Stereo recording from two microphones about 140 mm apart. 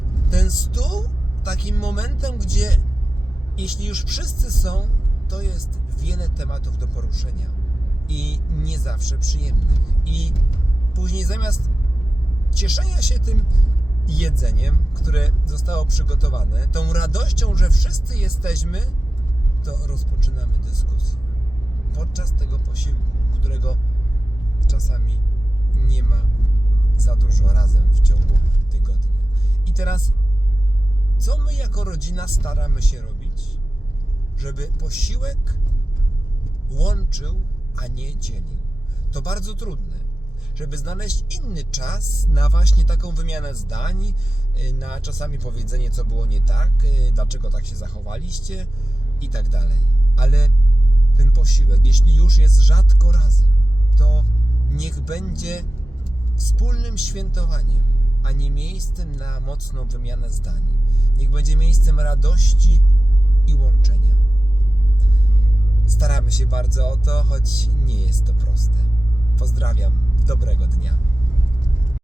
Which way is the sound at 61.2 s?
5° right (ahead or behind).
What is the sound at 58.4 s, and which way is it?
Speech, 5° right (ahead or behind).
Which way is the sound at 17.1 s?
Centre (ahead or behind).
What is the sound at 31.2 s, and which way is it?
Speech, 5° right (ahead or behind).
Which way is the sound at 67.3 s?
5° right (ahead or behind).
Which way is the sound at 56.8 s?
5° right (ahead or behind).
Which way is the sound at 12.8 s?
Centre (ahead or behind).